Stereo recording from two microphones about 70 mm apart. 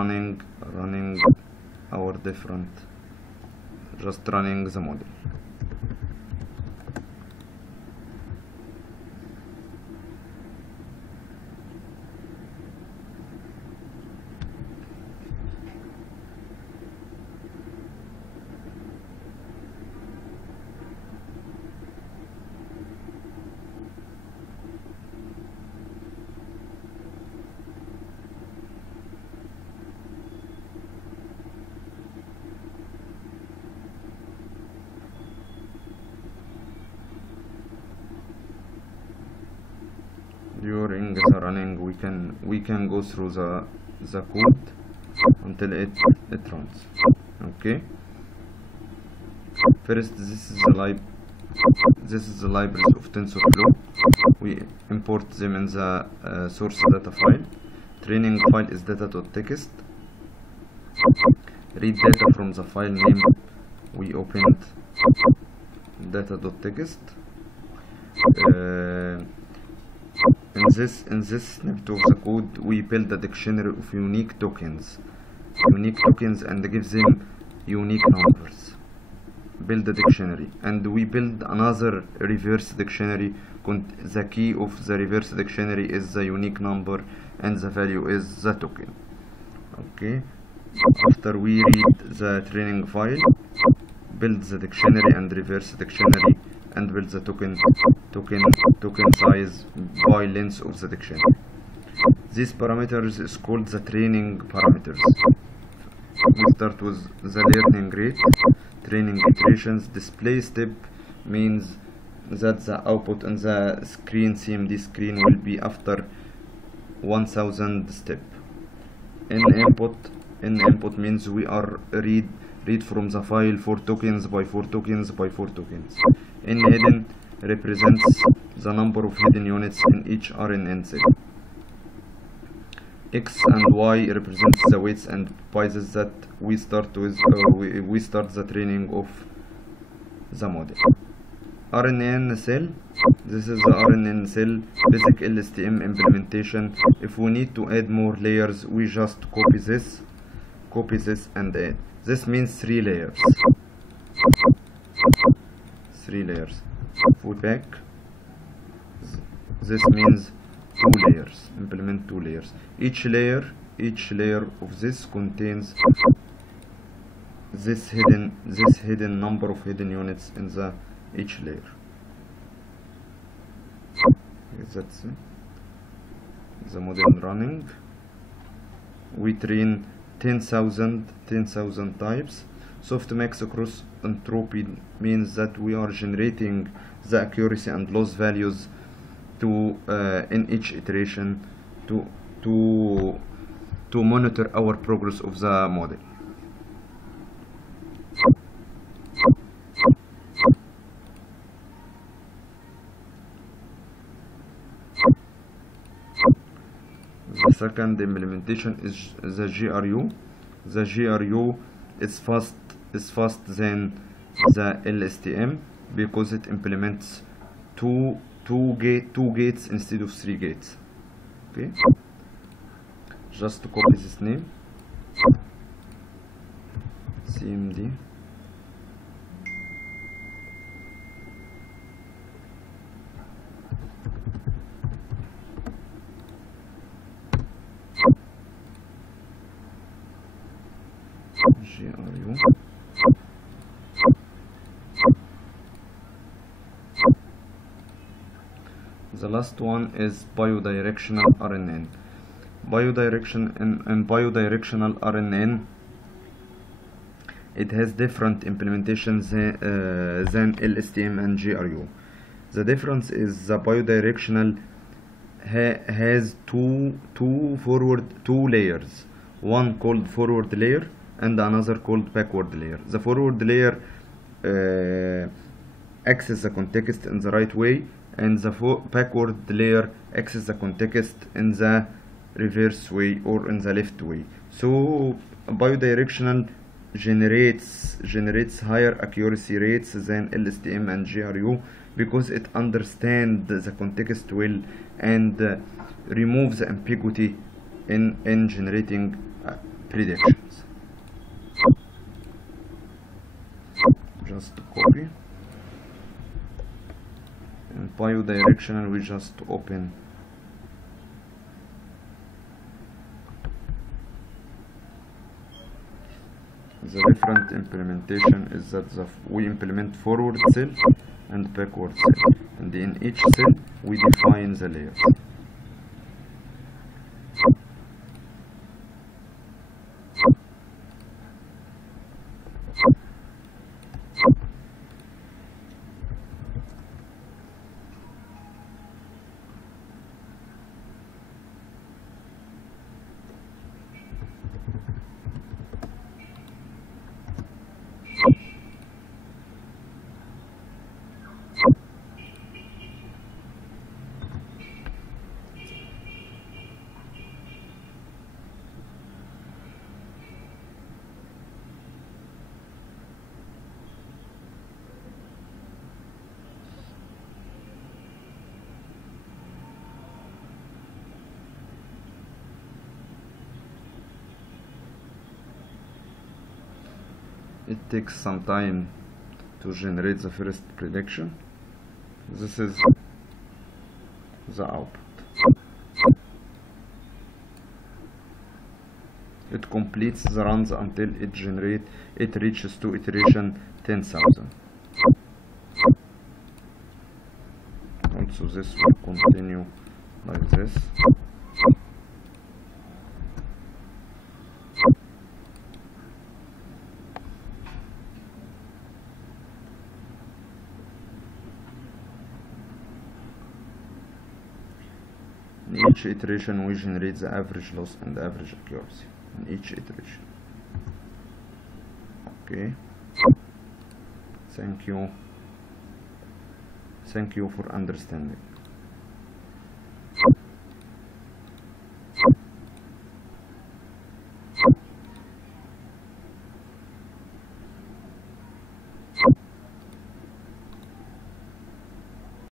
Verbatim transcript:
running running our different, just running the model. During the running, we can we can go through the the code until it it runs. Okay. First, this is the lib this is the libraries of TensorFlow. We import them in the uh, source data file. Training file is data.txt. Read data from the file name. We opened data.txt. Uh, In this in this snippet of the code, we build a dictionary of unique tokens, unique tokens, and give them unique numbers. Build a dictionary, and we build another reverse dictionary. The key of the reverse dictionary is the unique number, and the value is the token. Okay. After we read the training file, build the dictionary and reverse dictionary, and build the token token token size by length of the dictionary. These parameters is called the training parameters. We start with the learning rate, training iterations. Display step means that the output on the screen C M D screen will be after one thousand step. In input in input means we are read read from the file four tokens by four tokens by four tokens. In hidden represents the number of hidden units in each R N N cell. X and Y represents the weights and biases that we start with. Uh, we, we start the training of the model. R N N cell. This is the R N N cell basic L S T M implementation. If we need to add more layers, we just copy this, copy this, and add. This means three layers. Three layers. Put back. This means two layers. Implement two layers. Each layer, each layer of this contains this hidden, this hidden number of hidden units in the each layer. That's it. The model running. We train ten thousand types. Softmax cross entropy means that we are generating the accuracy and loss values to uh, in each iteration to to to monitor our progress of the model. The second implementation is the G R U. The G R U is fast is fast than the L S T M because it implements two two gate two gates instead of three gates. Okay. just to copy this name, C M D, G R U, the last one is biodirectional R N N. Biodirection in, in biodirectional R N N, it has different implementations uh, than L S T M and G R U. The difference is the biodirectional ha has two two forward two layers, one called forward layer and another called backward layer. The forward layer uh, access the context in the right way, and the backward layer access the context in the reverse way or in the left way. So biodirectional generates generates higher accuracy rates than L S T M and G R U because it understands the context well and uh, removes the ambiguity in in generating uh, predictions. Just copy. And biodirectional, we just open the different implementation is that the we implement forward cell and backward cell, and in each cell we define the layers. It takes some time to generate the first prediction. This is the output. It completes the runs until it generates, it reaches to iteration ten thousand. Also this will continue like this. In each iteration we generate the average loss and the average accuracy in each iteration. Okay, thank you thank you for understanding.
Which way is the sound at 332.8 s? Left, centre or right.
Centre.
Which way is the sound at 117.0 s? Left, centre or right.
Centre.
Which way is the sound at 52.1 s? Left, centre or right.
Centre.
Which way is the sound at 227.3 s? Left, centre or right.
Centre.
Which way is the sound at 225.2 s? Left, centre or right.
Centre.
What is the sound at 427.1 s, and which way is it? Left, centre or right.
Speech, centre.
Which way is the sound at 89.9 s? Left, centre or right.
Centre.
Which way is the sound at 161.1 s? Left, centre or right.
Right.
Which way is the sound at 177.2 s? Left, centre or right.
Centre.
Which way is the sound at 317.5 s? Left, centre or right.
Right.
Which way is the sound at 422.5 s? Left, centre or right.
Right.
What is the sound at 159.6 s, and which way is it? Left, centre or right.
Speech, centre.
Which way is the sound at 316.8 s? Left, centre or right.
Centre.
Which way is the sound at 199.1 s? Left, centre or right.
Centre.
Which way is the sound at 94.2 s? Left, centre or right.
Centre.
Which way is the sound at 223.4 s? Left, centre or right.
Centre.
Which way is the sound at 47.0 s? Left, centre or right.
Centre.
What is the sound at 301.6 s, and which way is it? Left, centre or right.
Vehicle, centre.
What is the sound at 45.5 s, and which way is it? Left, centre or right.
Speech, centre.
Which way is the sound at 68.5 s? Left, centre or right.
Centre.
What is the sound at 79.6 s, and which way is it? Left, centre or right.
Speech, centre.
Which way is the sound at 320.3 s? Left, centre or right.
Centre.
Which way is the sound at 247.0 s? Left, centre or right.
Centre.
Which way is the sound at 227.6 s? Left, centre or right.
Centre.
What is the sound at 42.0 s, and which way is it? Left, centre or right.
Speech, centre.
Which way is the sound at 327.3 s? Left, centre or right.
Centre.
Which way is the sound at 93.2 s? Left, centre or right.
Centre.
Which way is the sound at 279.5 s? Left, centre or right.
Right.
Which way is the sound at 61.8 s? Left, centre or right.
Centre.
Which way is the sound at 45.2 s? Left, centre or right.
Centre.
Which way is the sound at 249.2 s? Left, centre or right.
Centre.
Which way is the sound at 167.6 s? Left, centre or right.
Centre.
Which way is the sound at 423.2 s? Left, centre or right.
Centre.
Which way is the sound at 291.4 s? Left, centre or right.
Right.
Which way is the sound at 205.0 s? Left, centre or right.
Centre.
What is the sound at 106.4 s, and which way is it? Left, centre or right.
Speech, centre.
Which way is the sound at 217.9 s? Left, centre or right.
Centre.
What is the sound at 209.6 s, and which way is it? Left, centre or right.
Speech, centre.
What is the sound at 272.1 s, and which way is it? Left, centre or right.
Speech, right.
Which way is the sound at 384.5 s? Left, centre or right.
Centre.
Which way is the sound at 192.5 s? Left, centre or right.
Right.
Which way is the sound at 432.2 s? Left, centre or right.
Centre.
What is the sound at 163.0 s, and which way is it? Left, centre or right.
Speech, centre.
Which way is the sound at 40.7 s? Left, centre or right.
Right.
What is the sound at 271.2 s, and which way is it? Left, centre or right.
Speech, centre.